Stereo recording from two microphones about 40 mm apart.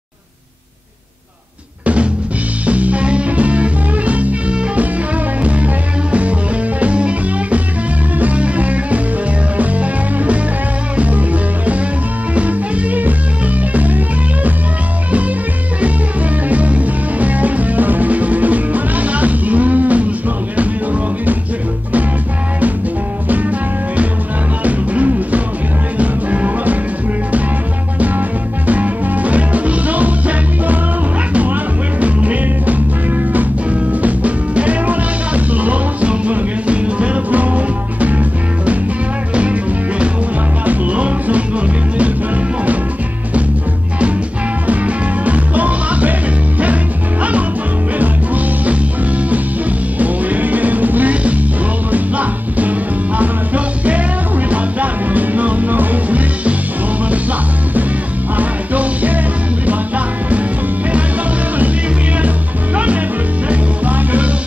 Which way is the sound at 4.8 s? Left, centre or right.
Right.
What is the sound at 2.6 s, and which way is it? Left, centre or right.
Music, right.